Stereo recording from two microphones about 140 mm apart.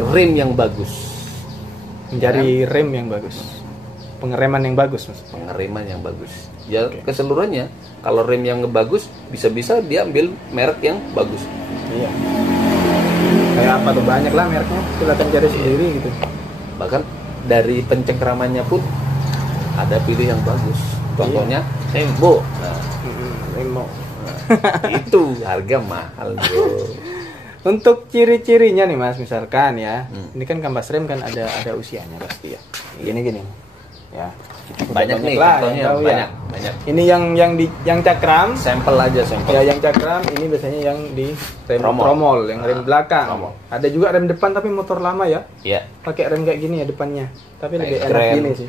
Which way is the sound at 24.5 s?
20° right (ahead or behind).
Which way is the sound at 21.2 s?
30° right (ahead or behind).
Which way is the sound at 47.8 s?
20° right (ahead or behind).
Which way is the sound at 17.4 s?
40° right (ahead or behind).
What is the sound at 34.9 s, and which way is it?
Speech, 25° right (ahead or behind).